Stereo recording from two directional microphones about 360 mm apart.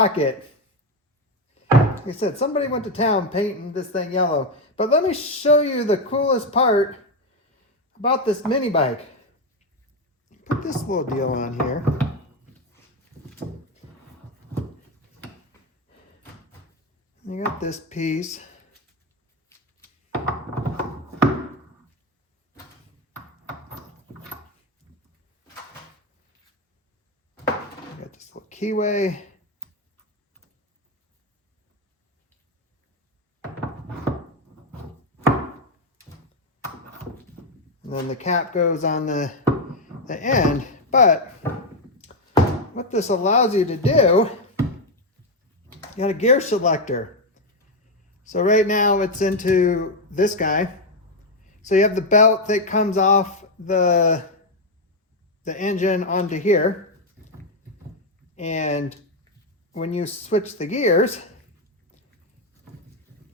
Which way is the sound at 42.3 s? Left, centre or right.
Centre.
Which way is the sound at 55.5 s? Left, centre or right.
Left.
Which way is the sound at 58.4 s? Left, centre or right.
Centre.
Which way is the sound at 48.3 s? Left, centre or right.
Centre.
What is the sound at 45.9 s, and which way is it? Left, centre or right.
Speech, centre.